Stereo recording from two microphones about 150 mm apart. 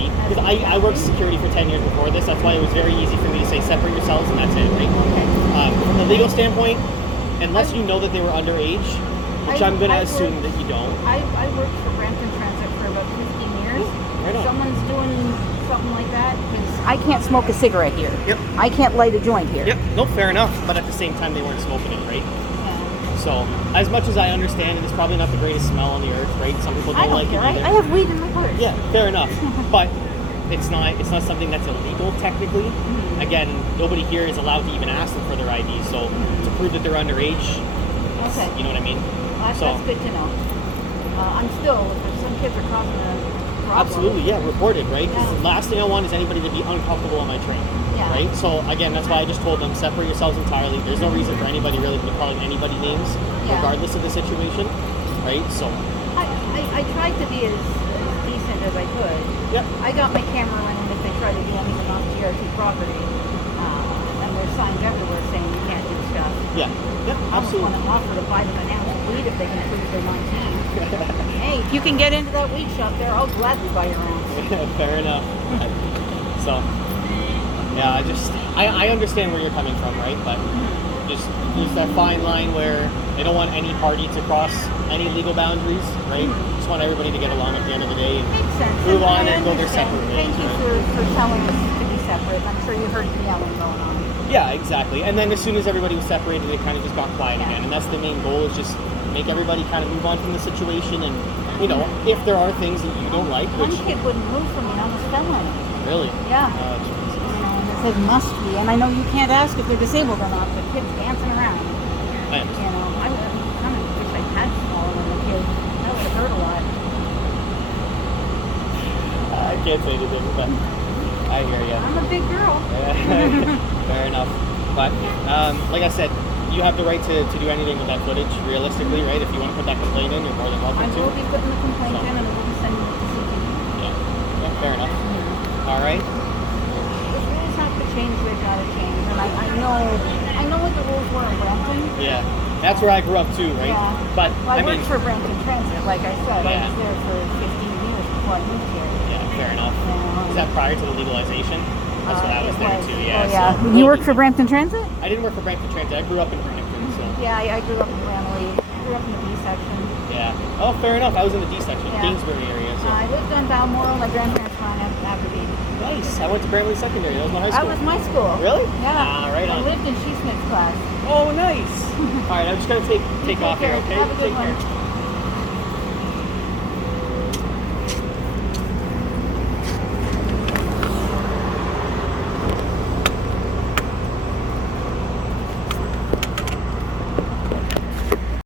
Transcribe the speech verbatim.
Because I, I worked security for ten years before this, that's why it was very easy for me to say separate yourselves and that's it, right? Okay. Um, from a legal standpoint, unless you know that they were underage, which I, I'm going to assume worked, that you don't. I, I worked for Brampton Transit for about fifteen years. Right if someone's doing something like that, I can't smoke a cigarette here. Yep. I can't light a joint here. Yep. No, fair enough. But at the same time, they weren't smoking it, right? Yeah. So, as much as I understand, and it's probably not the greatest smell on the earth, right? Some people don't, I don't like care. it either. I, I have weed in my purse. Yeah, fair enough. But it's not it's not something that's illegal technically. Mm-hmm. Again, nobody here is allowed to even ask them for their I D. So mm-hmm. to prove that they're underage, okay. you know what I mean? Well, that's, so, that's good to know. Uh, I'm still, if some kids are causing a problem. Absolutely, yeah, report it, right? Because yeah. the last thing I want is anybody to be uncomfortable on my train, yeah. right? So again, that's why I just told them, separate yourselves entirely. There's no reason for anybody really to be calling anybody names, yeah. regardless of the situation, right? So I, I, I tried to be as, as decent as I could. Yep. I got my camera running if they try to do anything on G R T property, uh, and there's signs everywhere saying you can't do stuff. Yeah, yep, absolutely. I almost want to offer to buy them an ounce of weed if they can prove they're nineteen. Hey, if you can get into that weed shop there, I'll gladly buy your ounce. Fair enough. So, yeah, I just, I, I understand where you're coming from, right? But just, there's that fine line where they don't want any party to cross any legal boundaries, right? Just want everybody to get along at the end of the day and Makes sense. move on and go their separate ways. Thank you for, for telling us to be separate. I'm sure you heard the yelling going on. Yeah, exactly. And then as soon as everybody was separated, it kind of just got quiet yeah. again. And that's the main goal, is just make everybody kind of move on from the situation. And, you know, if there are things that you don't like, which... One kid wouldn't move from me, I almost fell on it. Really? Yeah. Oh, Jesus. You know, and it said must be. And I know you can't ask if they're disabled or not, but kids dancing around. I understand. You know, I kind of wish I had fallen on the kid. That would have hurt a lot. I can't say anything, but I hear you. I'm a big girl. Fair enough. But, um, like I said, you have the right to, to do anything with that footage, realistically, right? If you want to put that complaint in, you're more than welcome to. I will to. be putting the complaint so. in, and I will be sending it to C T V. Yeah. yeah, fair enough. Mm-hmm. All right. The rules have to change, they've got to change. And I, I know I know what the rules were in Brampton. Yeah. That's where I grew up, too, right? Yeah. But, well, I, I worked mean, for Brampton Transit, like I said. Yeah. I was there for fifteen years before I moved here. Yeah, fair enough. Um, Is that prior to the legalization? That's uh, what I was there was. too, yeah. Oh, yeah. So, you worked for Brampton Transit? I didn't work for Brampton Transit. I grew up in Brampton, so. Yeah, I, I grew up in Granley. I grew up in the B section. Yeah. Oh, fair enough. I was in the D section, yeah. Gainsbury area. So. Uh, I lived on Balmoral. My grandparents were on Aberdeen. Nice. I went to Brantley Secondary. That was my high school. That was my school. Really? Yeah. Ah, right on. I lived in Sheesmith's class. Oh, nice. All right, I'm just going to take, take, take off care. here, okay? Have a good take one. care.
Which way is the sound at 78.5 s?
45° left (ahead or behind).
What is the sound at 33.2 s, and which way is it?
Speech, 50° left (ahead or behind).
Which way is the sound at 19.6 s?
5° right (ahead or behind).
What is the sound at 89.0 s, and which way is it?
Speech, 55° left (ahead or behind).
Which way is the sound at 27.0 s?
55° left (ahead or behind).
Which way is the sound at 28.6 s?
50° left (ahead or behind).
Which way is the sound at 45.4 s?
50° left (ahead or behind).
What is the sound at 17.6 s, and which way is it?
Speech, 35° left (ahead or behind).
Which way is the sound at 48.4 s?
45° left (ahead or behind).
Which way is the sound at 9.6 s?
45° left (ahead or behind).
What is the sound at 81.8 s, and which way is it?
Speech, 45° left (ahead or behind).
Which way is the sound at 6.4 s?
45° left (ahead or behind).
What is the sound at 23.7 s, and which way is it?
Speech, 50° left (ahead or behind).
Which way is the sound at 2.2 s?
45° left (ahead or behind).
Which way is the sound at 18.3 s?
25° left (ahead or behind).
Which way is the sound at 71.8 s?
10° right (ahead or behind).